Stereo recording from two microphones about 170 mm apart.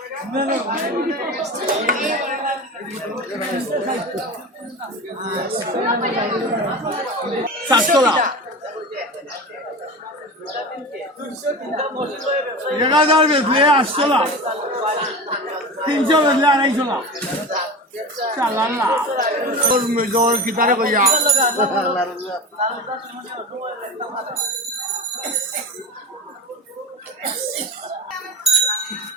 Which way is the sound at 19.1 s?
60° right (ahead or behind).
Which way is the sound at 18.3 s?
15° right (ahead or behind).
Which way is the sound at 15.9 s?
30° right (ahead or behind).